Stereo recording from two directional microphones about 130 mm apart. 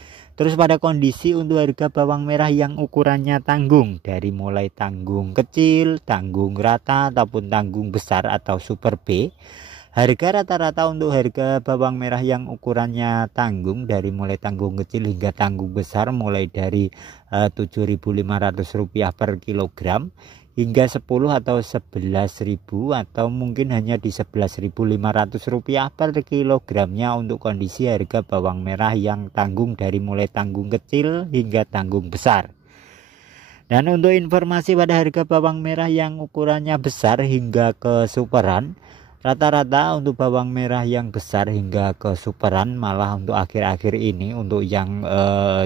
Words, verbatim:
Terus pada kondisi untuk harga bawang merah yang ukurannya tanggung, dari mulai tanggung kecil, tanggung rata ataupun tanggung besar atau super B, harga rata-rata untuk harga bawang merah yang ukurannya tanggung dari mulai tanggung kecil hingga tanggung besar mulai dari uh, tujuh ribu lima ratus rupiah per kilogram hingga sepuluh atau sebelas ribu atau mungkin hanya di sebelas ribu lima ratus rupiah per kilogramnya untuk kondisi harga bawang merah yang tanggung dari mulai tanggung kecil hingga tanggung besar. Dan untuk informasi pada harga bawang merah yang ukurannya besar hingga ke superan, rata-rata untuk bawang merah yang besar hingga ke superan, malah untuk akhir-akhir ini untuk yang eh,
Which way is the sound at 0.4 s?
40° right (ahead or behind).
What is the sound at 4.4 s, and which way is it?
Speech, 50° right (ahead or behind).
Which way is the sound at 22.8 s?
35° right (ahead or behind).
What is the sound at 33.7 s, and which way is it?
A man's voice, 75° right (ahead or behind).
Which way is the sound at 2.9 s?
90° right.